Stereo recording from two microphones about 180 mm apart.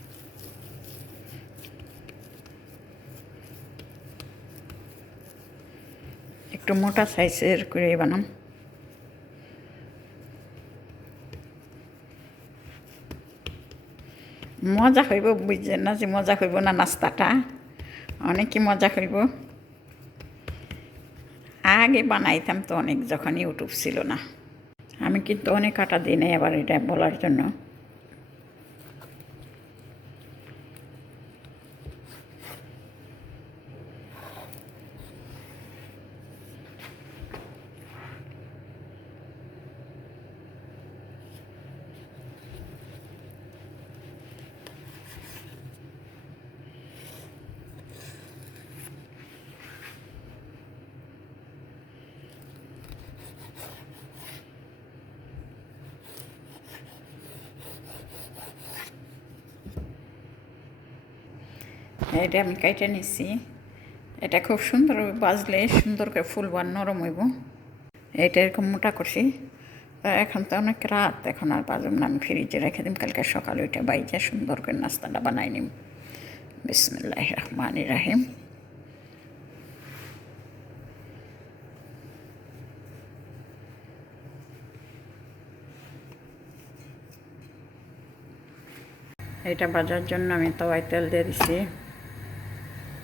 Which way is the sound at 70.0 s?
10° left (ahead or behind).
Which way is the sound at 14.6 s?
Centre (ahead or behind).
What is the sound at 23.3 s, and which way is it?
Speech, centre (ahead or behind).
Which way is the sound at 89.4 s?
Centre (ahead or behind).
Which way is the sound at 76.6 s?
5° left (ahead or behind).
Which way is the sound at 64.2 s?
30° left (ahead or behind).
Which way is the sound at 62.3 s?
35° left (ahead or behind).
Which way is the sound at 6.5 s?
5° right (ahead or behind).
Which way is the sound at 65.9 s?
5° left (ahead or behind).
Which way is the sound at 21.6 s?
5° right (ahead or behind).